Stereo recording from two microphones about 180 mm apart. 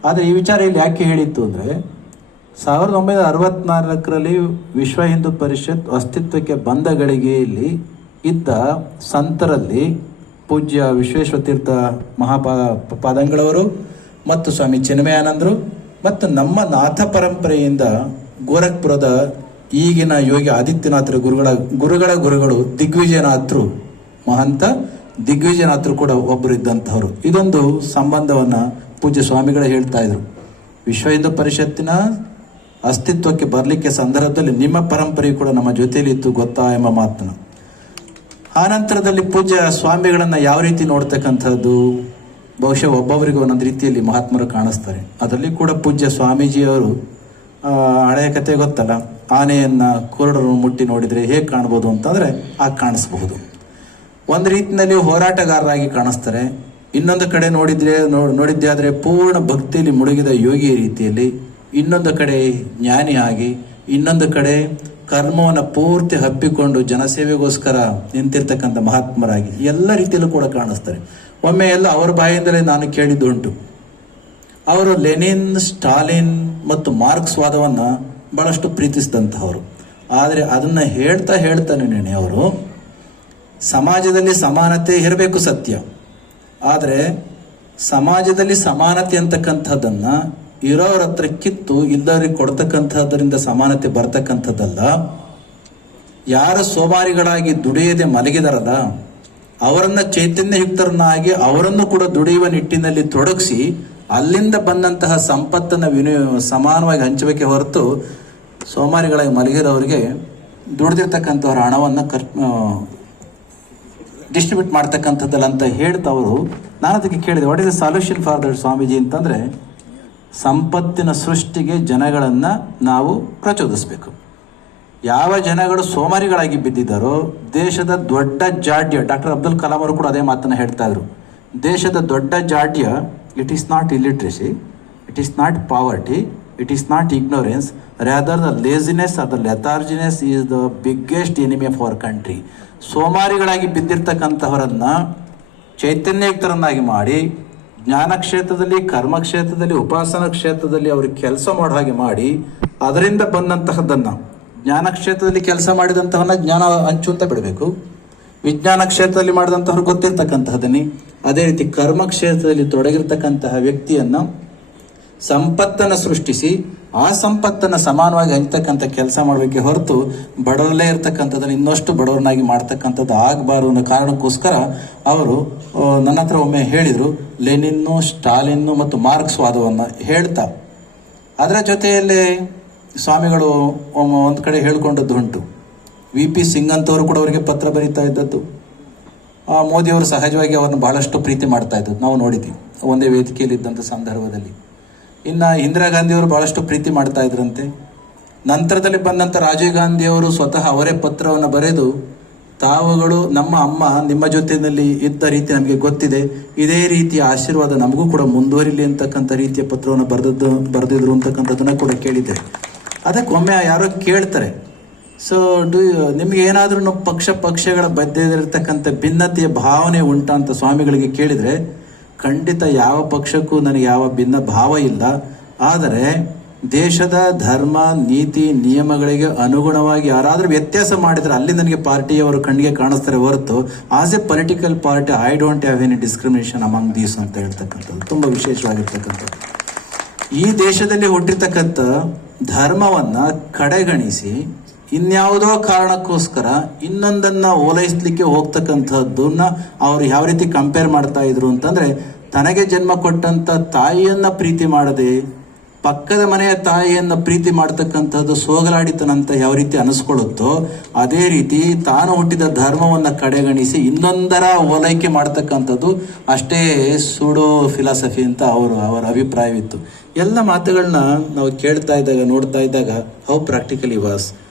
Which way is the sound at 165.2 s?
55° left (ahead or behind).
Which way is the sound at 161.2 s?
65° left (ahead or behind).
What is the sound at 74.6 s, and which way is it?
Music, 50° right (ahead or behind).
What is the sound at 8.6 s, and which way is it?
A man's voice, 25° right (ahead or behind).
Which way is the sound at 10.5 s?
40° right (ahead or behind).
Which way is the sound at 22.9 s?
50° right (ahead or behind).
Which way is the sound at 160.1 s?
45° left (ahead or behind).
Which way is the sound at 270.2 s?
90° right.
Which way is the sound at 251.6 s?
50° right (ahead or behind).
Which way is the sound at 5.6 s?
45° right (ahead or behind).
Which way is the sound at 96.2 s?
50° right (ahead or behind).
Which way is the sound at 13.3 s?
50° right (ahead or behind).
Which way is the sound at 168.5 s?
35° right (ahead or behind).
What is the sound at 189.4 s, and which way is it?
A man's voice, 55° right (ahead or behind).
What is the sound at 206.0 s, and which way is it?
A man's voice, 50° right (ahead or behind).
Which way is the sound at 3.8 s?
45° right (ahead or behind).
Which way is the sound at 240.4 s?
50° right (ahead or behind).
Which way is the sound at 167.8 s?
Centre (ahead or behind).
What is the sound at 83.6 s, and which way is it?
Music, 50° right (ahead or behind).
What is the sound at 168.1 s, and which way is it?
A man's voice, 20° right (ahead or behind).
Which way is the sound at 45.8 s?
50° right (ahead or behind).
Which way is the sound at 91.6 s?
50° right (ahead or behind).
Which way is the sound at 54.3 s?
50° right (ahead or behind).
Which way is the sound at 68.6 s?
50° right (ahead or behind).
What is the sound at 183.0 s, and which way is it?
A man's voice, 50° right (ahead or behind).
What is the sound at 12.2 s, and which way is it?
A man's voice, 25° right (ahead or behind).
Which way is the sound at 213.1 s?
50° right (ahead or behind).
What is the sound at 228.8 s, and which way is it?
A man's voice, 50° right (ahead or behind).